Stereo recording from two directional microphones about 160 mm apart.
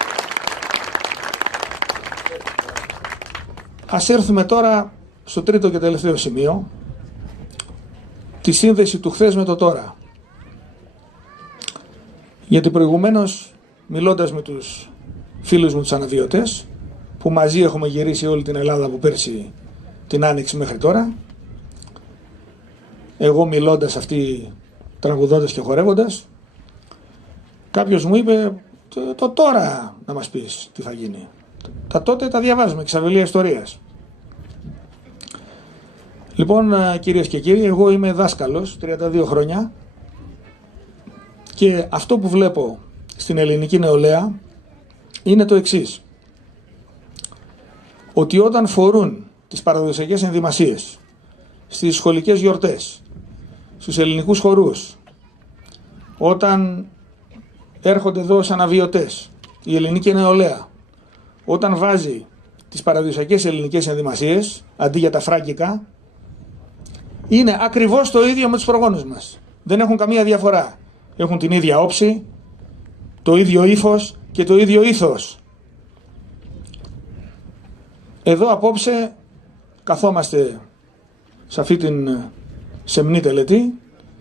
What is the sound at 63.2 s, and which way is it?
A man's voice, 40° right (ahead or behind).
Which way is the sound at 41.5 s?
40° right (ahead or behind).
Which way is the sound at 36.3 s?
40° right (ahead or behind).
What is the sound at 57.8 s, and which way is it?
A man's voice, 40° right (ahead or behind).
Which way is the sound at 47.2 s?
40° right (ahead or behind).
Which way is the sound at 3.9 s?
40° right (ahead or behind).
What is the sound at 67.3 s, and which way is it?
A man's voice, 40° right (ahead or behind).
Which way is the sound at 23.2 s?
40° right (ahead or behind).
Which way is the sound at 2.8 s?
Centre (ahead or behind).